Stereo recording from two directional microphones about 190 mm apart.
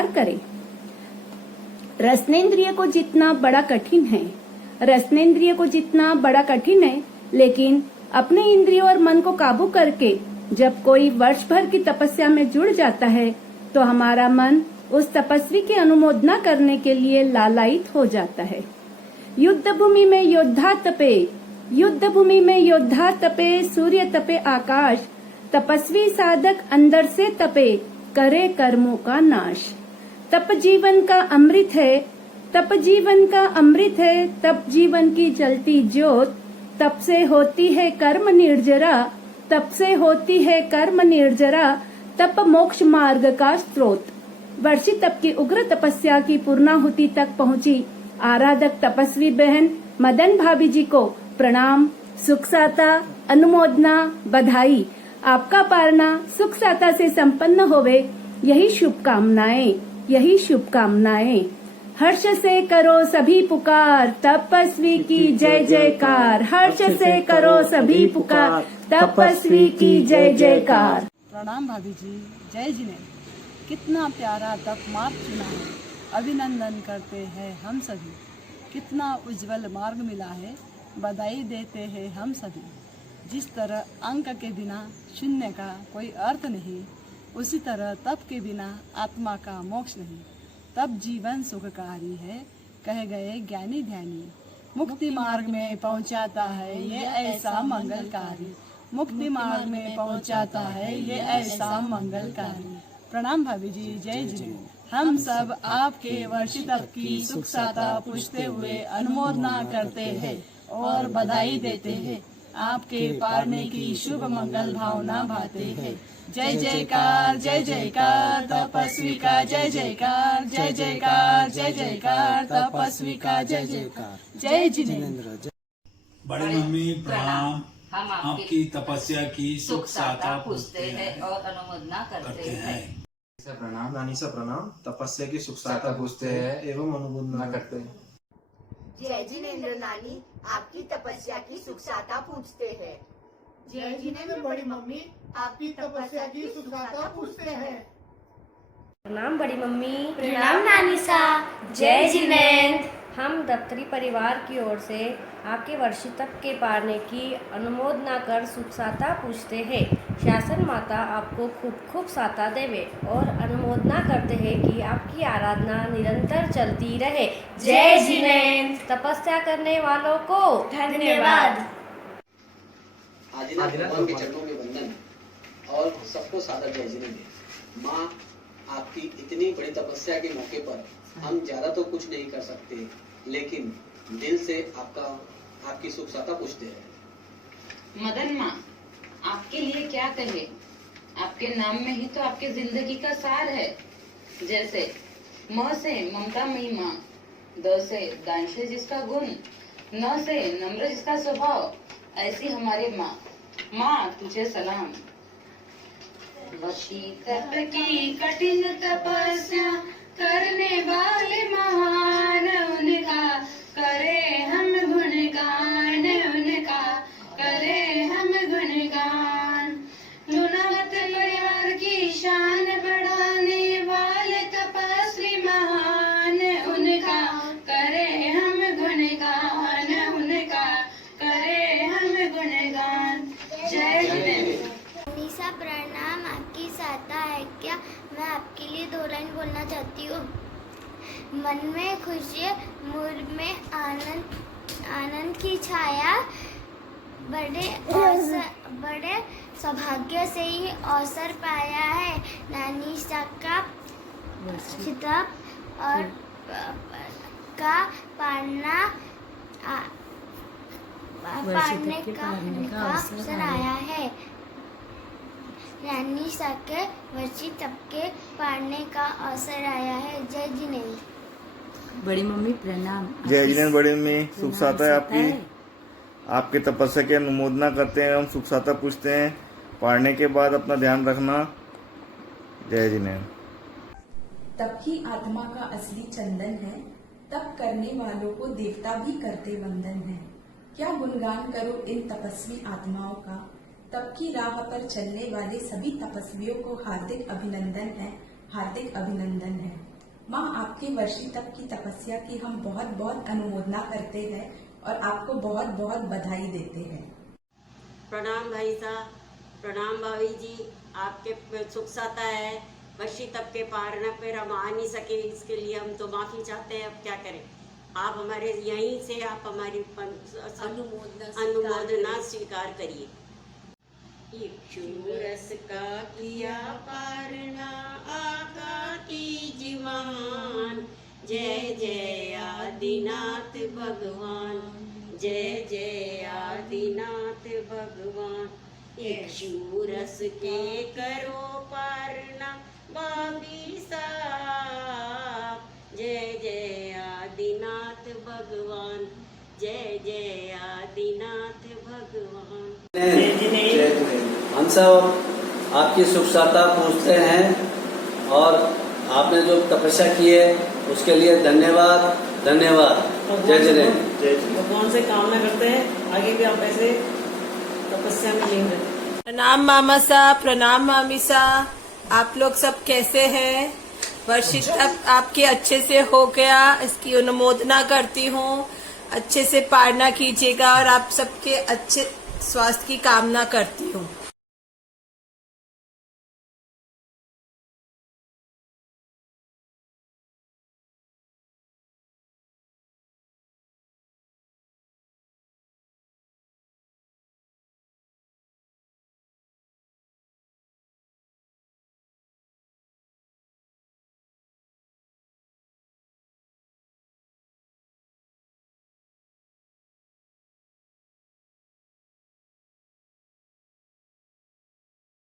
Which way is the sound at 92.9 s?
5° right (ahead or behind).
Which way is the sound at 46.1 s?
10° left (ahead or behind).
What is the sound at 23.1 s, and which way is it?
A woman's voice, 10° left (ahead or behind).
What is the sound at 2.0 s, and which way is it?
A woman's voice, 10° left (ahead or behind).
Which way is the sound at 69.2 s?
10° left (ahead or behind).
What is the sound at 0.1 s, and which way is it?
A woman's voice, 10° left (ahead or behind).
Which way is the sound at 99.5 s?
25° right (ahead or behind).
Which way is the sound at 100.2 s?
5° right (ahead or behind).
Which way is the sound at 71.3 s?
5° right (ahead or behind).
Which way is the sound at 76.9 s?
5° right (ahead or behind).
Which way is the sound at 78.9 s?
5° right (ahead or behind).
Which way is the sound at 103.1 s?
5° right (ahead or behind).